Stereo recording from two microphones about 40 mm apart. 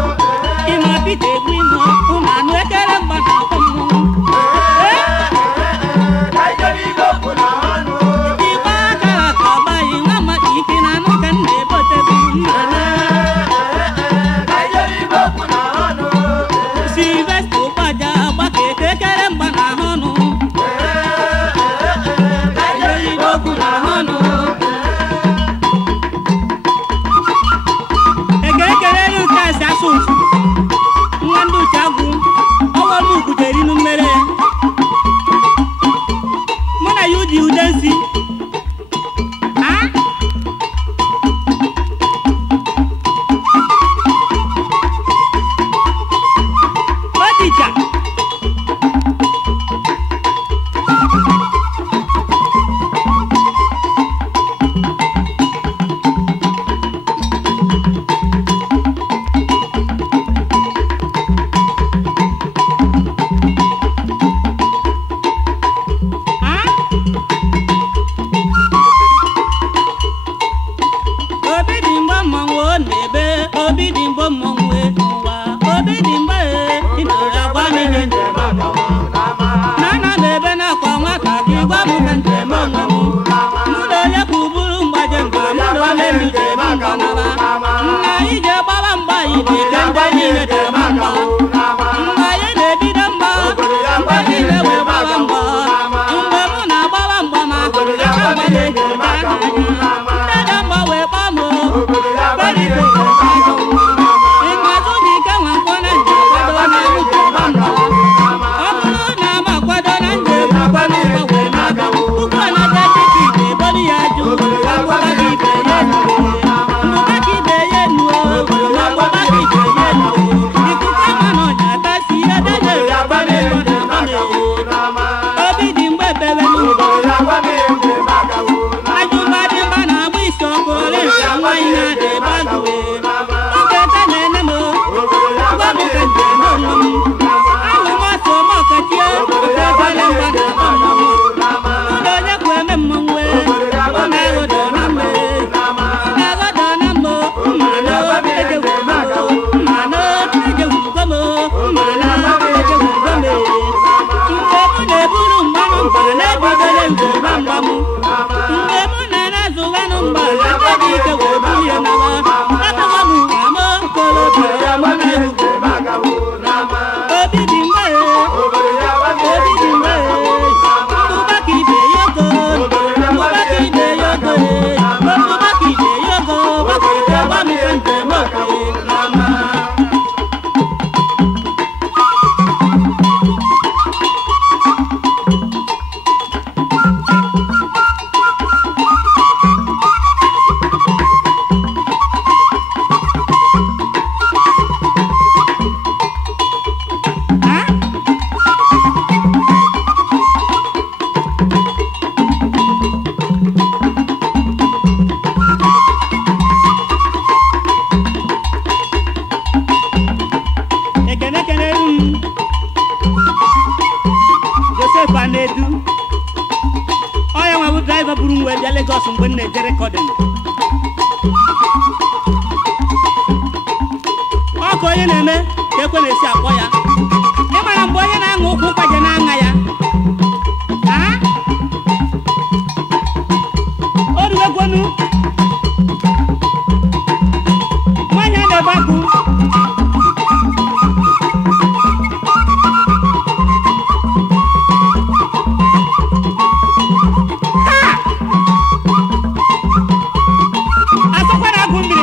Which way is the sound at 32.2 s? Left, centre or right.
Right.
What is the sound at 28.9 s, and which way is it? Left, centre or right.
Music, right.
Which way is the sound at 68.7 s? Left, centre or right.
Right.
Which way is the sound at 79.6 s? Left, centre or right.
Right.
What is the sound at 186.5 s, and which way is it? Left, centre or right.
Music, right.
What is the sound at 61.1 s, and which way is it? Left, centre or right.
Music, centre.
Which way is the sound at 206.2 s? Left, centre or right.
Right.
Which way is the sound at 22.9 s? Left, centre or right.
Right.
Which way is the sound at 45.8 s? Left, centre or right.
Right.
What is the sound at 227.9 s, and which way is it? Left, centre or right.
Music, right.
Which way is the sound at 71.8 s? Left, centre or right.
Right.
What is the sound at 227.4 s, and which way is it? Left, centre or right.
Music, right.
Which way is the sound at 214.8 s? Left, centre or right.
Right.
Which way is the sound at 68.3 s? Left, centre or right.
Right.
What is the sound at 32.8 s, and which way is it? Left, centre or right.
Music, right.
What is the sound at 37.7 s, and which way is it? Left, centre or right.
Music, right.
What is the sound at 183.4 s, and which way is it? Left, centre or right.
Music, right.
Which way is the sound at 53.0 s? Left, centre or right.
Right.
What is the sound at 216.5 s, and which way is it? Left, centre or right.
Music, right.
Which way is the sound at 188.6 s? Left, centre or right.
Right.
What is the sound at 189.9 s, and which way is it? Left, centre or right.
Music, right.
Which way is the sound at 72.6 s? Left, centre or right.
Centre.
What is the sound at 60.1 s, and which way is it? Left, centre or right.
Music, right.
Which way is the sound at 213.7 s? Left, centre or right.
Right.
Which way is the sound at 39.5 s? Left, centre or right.
Centre.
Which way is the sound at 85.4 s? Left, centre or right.
Right.